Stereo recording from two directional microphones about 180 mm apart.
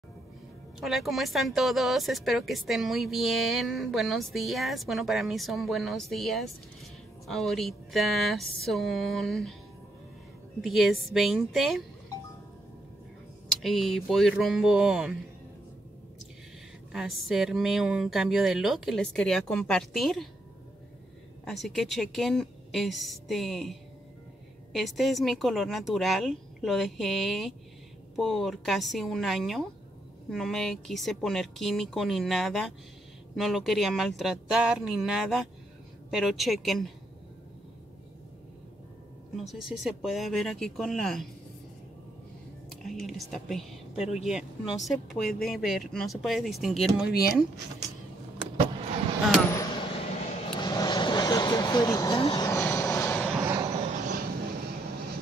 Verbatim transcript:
Hola, ¿cómo están todos? Espero que estén muy bien. Buenos días. Bueno, para mí son buenos días. Ahorita son diez veinte y voy rumbo a hacerme un cambio de look que les quería compartir. Así que chequen, este, este es mi color natural. Lo dejé por casi un año. No me quise poner químico ni nada. No lo quería maltratar ni nada. Pero chequen. No sé si se puede ver aquí con la... Ahí el destapé. Pero ya no se puede ver. No se puede distinguir muy bien. Ah, creo que aquí afuera.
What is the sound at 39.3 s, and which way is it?
Speech, centre (ahead or behind).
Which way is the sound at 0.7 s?
Centre (ahead or behind).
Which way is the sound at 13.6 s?
Centre (ahead or behind).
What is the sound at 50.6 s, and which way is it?
Vehicle, 25° left (ahead or behind).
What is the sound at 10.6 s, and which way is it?
A woman's voice, centre (ahead or behind).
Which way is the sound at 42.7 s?
Centre (ahead or behind).